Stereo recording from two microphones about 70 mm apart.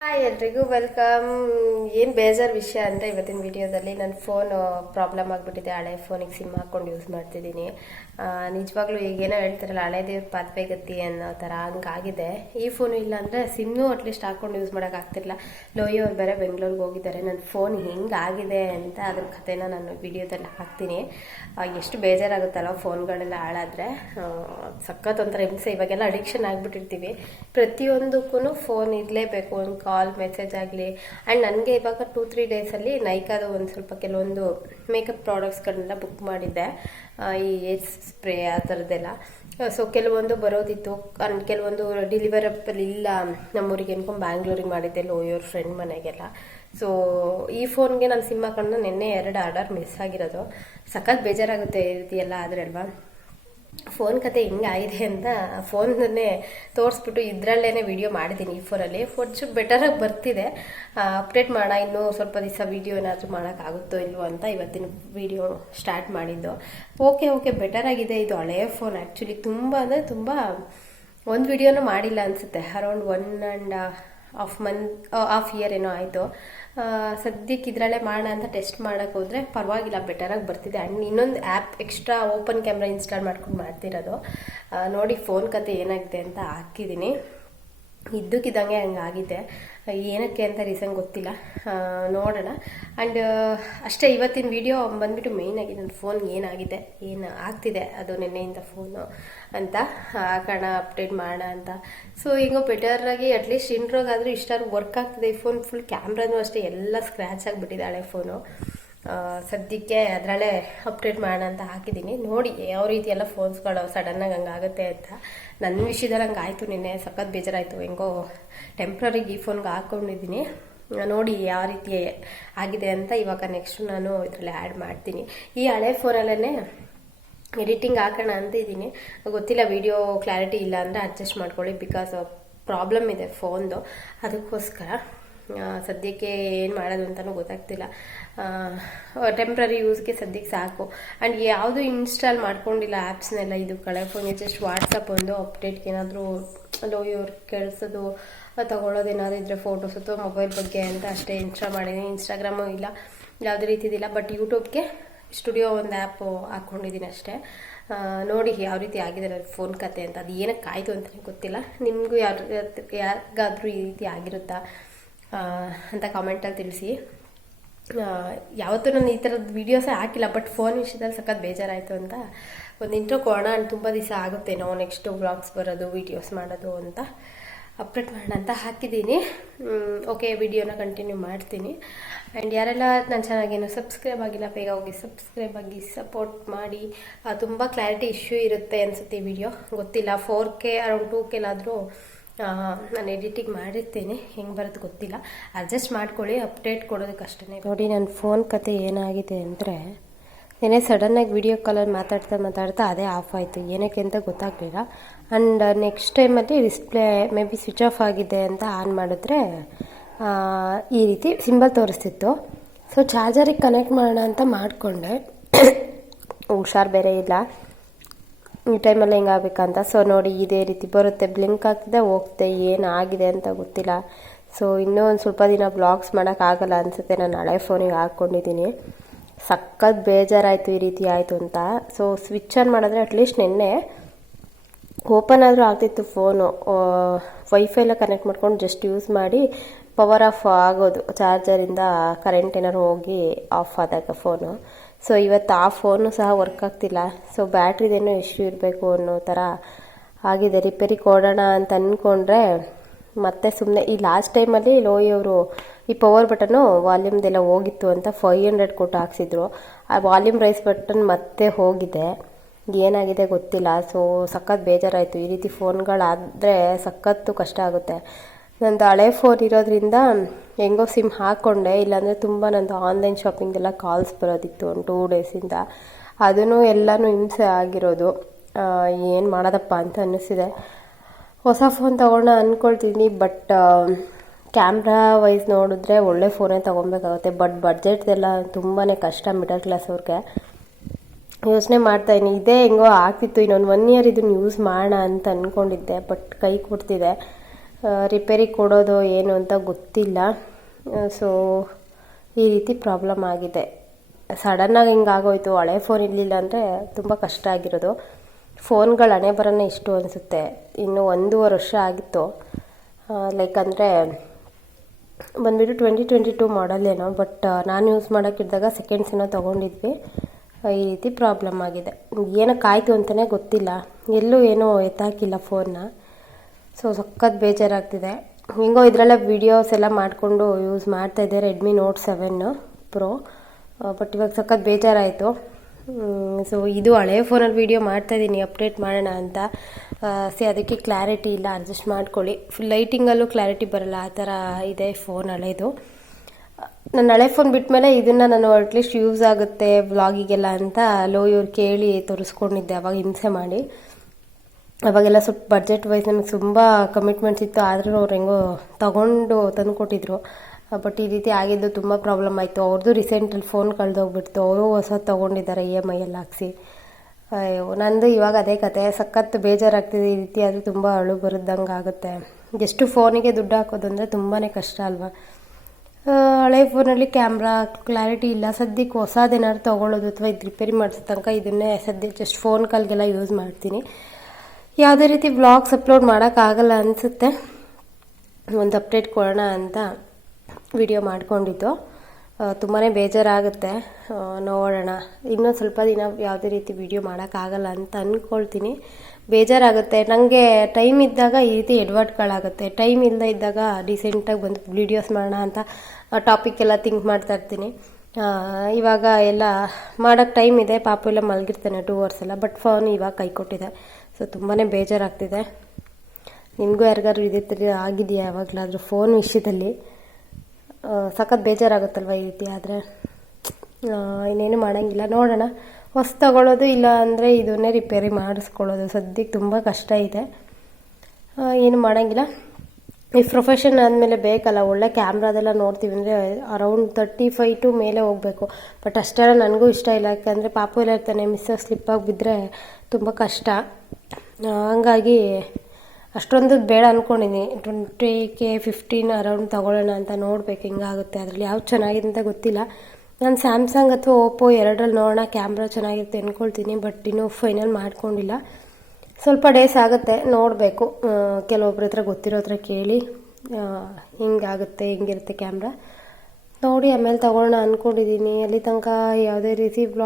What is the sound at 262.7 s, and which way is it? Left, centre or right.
A woman's voice, left.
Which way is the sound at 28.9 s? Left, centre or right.
Centre.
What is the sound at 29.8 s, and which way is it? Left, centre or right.
A woman's voice, left.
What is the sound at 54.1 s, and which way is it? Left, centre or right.
A woman's voice, centre.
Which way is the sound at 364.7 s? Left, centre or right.
Left.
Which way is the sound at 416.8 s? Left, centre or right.
Left.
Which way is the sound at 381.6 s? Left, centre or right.
Left.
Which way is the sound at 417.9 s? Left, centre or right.
Left.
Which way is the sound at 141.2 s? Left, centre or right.
Left.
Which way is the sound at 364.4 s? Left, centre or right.
Left.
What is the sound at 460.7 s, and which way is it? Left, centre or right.
A woman's voice, left.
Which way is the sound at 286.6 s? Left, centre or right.
Left.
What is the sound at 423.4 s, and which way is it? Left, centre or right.
A woman's voice, left.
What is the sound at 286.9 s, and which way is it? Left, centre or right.
A woman's voice, left.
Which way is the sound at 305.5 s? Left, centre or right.
Left.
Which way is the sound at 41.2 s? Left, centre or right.
Centre.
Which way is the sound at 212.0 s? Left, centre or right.
Left.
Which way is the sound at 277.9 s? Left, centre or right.
Left.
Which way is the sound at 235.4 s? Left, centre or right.
Left.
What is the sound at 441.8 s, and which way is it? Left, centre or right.
A woman's voice, left.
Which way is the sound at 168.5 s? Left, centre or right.
Centre.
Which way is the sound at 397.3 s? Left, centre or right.
Centre.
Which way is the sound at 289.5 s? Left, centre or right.
Left.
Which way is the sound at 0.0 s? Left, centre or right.
Left.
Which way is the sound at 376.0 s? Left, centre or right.
Left.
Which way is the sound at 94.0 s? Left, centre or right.
Left.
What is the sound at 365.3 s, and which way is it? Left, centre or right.
A woman's voice, left.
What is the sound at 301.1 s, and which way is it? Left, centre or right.
Speech, centre.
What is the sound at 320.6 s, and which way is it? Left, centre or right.
A woman's voice, left.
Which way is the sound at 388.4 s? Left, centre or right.
Left.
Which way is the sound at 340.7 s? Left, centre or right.
Left.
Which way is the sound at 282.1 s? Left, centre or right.
Left.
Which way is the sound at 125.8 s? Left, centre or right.
Left.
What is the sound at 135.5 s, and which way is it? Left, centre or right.
A woman's voice, centre.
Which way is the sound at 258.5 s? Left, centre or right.
Left.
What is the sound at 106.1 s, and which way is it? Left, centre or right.
A woman's voice, left.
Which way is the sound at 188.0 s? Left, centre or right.
Centre.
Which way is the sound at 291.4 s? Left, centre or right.
Left.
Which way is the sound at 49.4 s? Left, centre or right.
Centre.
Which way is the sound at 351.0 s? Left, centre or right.
Left.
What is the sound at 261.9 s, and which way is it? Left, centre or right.
Speech, left.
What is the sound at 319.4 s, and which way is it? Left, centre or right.
A woman's voice, left.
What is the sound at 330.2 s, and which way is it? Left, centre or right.
A woman's voice, left.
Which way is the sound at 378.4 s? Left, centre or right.
Left.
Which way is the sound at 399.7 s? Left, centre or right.
Left.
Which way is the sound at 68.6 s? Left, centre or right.
Left.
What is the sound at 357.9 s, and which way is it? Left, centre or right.
A woman's voice, left.